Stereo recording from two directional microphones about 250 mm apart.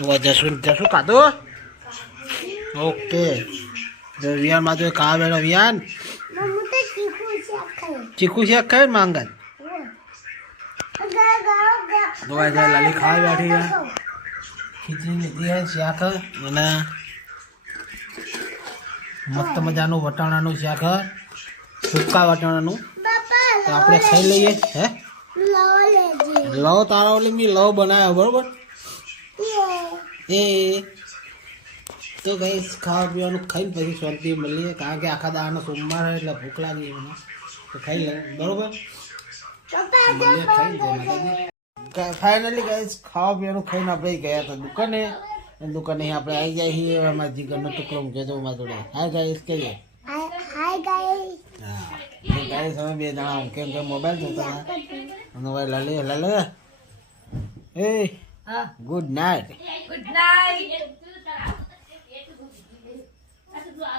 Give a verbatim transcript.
જશું જશું ખાધું ઓકે જો વિયાનમાં જો ખાવા બેઠો વિયાન ચીકુ શેક ખાય ને માંગન તો લાલી ખાવા બેઠી ખીચડી લીધી હે શાક અને મસ્ત મજાનું વટાણાનું શાક સૂકા વટાણાનું તો આપણે ખાઈ લઈએ હે લવ તારા ઓલી મેં લવ બનાવ્યો બરોબર એ તો કઈ ખાવા પીવાનું ખાઈને પછી શાંતિ મળીએ કારણ કે આખા દાવાનો સોમવાર હોય એટલે ભૂખ લાગી મને તો ખાઈ લે બરોબર મળીએ ખાઈ જાય ફાઇનલી ગાઈસ ખાવા પીવાનું ખાઈને આપણે ગયા હતા દુકાને દુકાને આપણે આવી જાય છીએ અમારા જીગરનો ટુકડો મૂકે તો અમારા જોડે હાય ગાઈસ કહીએ હાય ગાઈસ હા તો ગાઈસ અમે બે જણા કેમ કે મોબાઈલ જોતા અને ભાઈ લાલે લાલે એ હા ગુડ નાઇટ ગુડ નાઇટ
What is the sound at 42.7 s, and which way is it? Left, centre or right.
Speech, centre.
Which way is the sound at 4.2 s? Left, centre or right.
Centre.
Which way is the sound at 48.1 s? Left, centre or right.
Centre.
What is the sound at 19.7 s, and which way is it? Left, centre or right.
Speech, centre.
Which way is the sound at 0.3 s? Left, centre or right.
Centre.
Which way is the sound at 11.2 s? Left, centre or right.
Right.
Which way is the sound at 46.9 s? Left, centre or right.
Right.